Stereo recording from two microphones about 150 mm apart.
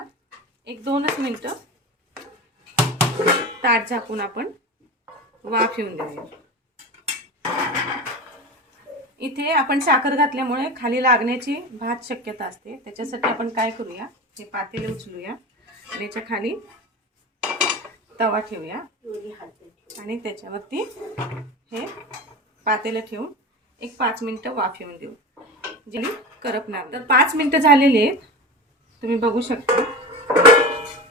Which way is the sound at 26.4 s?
90° right.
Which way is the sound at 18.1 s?
90° right.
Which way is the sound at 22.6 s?
90° right.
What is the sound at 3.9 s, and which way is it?
A woman's voice, 90° right.